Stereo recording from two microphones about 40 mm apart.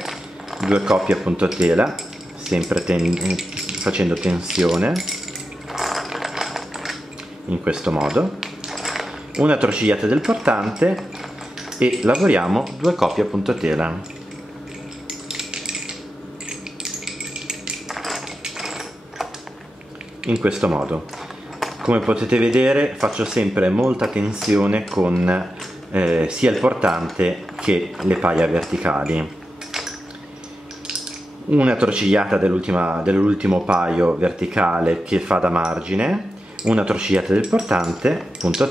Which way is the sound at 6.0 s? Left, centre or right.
Centre.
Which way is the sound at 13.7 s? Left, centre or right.
Right.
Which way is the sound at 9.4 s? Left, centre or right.
Right.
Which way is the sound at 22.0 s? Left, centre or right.
Right.